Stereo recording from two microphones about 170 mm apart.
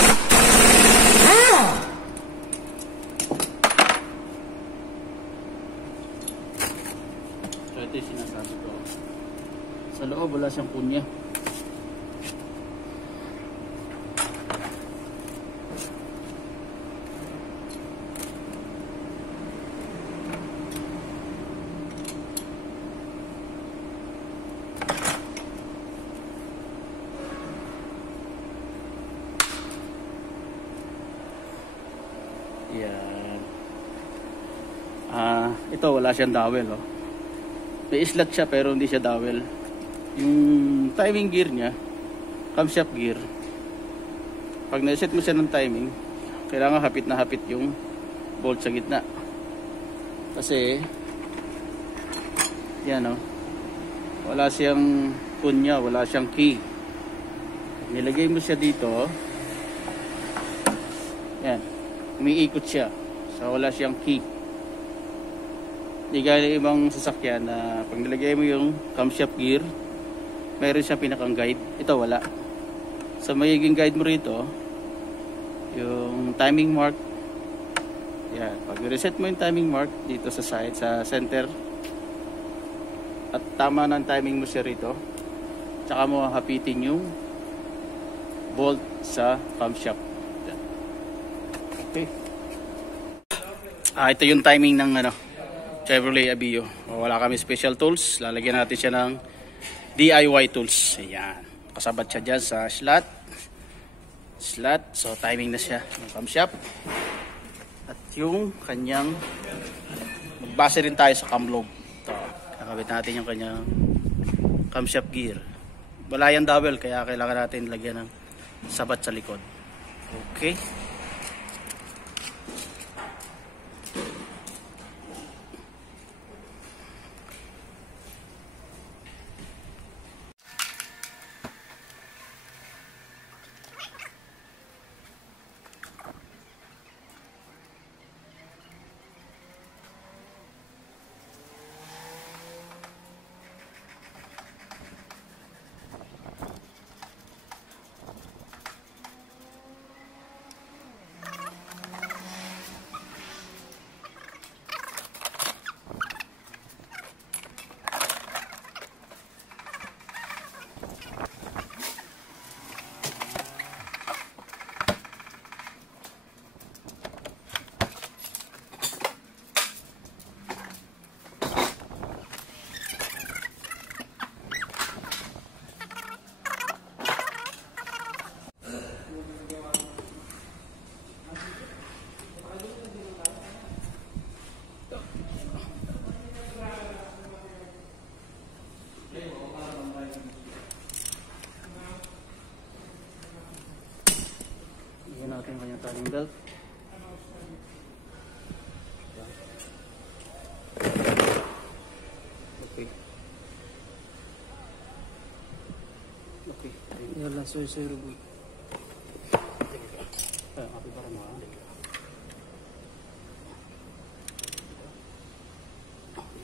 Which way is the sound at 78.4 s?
Centre (ahead or behind).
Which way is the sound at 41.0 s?
Centre (ahead or behind).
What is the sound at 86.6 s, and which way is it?
Speech, centre (ahead or behind).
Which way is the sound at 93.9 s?
Centre (ahead or behind).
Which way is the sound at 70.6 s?
Centre (ahead or behind).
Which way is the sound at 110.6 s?
5° left (ahead or behind).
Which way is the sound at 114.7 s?
Centre (ahead or behind).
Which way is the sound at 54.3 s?
5° right (ahead or behind).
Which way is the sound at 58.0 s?
10° right (ahead or behind).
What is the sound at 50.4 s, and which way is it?
Speech, 30° right (ahead or behind).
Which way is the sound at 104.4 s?
Centre (ahead or behind).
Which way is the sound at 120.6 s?
65° right (ahead or behind).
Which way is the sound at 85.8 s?
Centre (ahead or behind).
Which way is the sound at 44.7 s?
Centre (ahead or behind).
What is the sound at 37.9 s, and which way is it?
Speech, centre (ahead or behind).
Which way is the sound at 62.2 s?
Centre (ahead or behind).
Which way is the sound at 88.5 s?
Centre (ahead or behind).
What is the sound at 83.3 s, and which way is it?
Speech, centre (ahead or behind).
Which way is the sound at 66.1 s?
Centre (ahead or behind).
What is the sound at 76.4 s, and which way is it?
Speech, centre (ahead or behind).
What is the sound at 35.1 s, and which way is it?
Bird, 15° right (ahead or behind).